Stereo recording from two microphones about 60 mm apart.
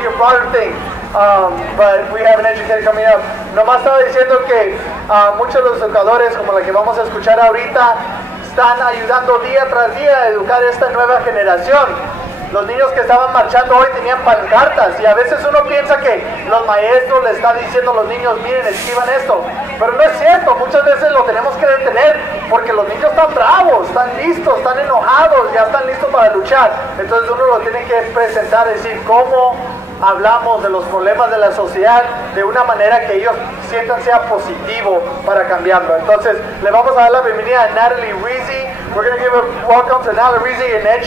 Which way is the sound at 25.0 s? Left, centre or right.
Right.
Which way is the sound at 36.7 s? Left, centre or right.
Right.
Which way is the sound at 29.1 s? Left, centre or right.
Right.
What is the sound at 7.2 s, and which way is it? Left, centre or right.
A man's voice, right.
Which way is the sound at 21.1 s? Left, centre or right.
Right.